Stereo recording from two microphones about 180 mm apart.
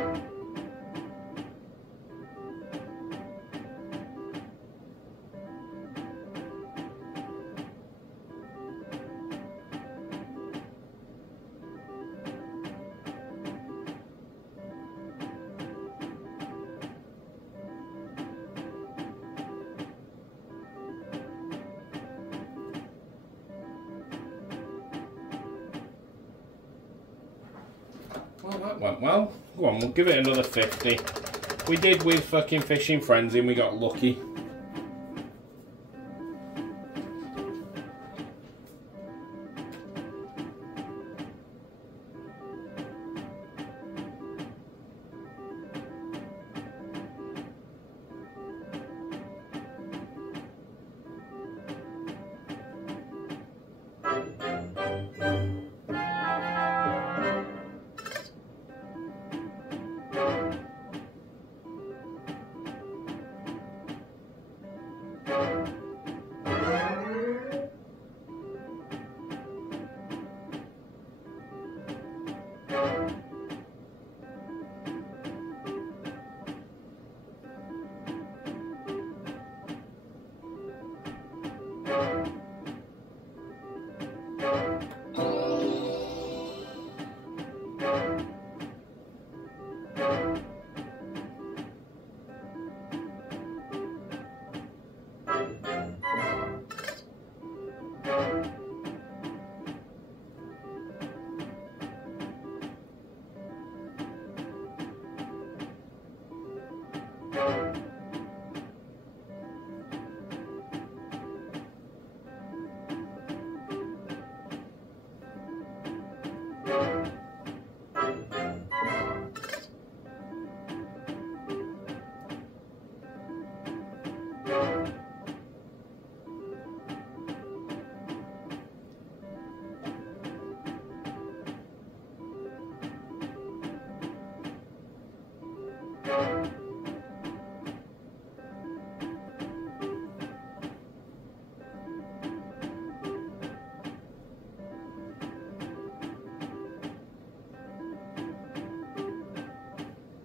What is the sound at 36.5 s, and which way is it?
Music, 5° left (ahead or behind).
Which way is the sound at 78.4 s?
5° left (ahead or behind).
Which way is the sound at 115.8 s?
5° left (ahead or behind).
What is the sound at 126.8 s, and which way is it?
Music, 5° left (ahead or behind).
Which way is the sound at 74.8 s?
5° left (ahead or behind).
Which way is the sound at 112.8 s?
5° left (ahead or behind).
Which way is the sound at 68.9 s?
5° left (ahead or behind).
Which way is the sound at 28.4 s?
60° right (ahead or behind).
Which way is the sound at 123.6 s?
5° left (ahead or behind).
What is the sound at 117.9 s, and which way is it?
Organ, 10° left (ahead or behind).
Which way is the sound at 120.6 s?
5° left (ahead or behind).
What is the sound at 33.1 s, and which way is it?
Speech, 70° right (ahead or behind).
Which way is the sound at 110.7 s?
5° left (ahead or behind).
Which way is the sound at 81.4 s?
5° left (ahead or behind).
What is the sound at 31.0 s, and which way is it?
Sewing machine, 5° left (ahead or behind).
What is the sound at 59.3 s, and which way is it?
Music, 5° left (ahead or behind).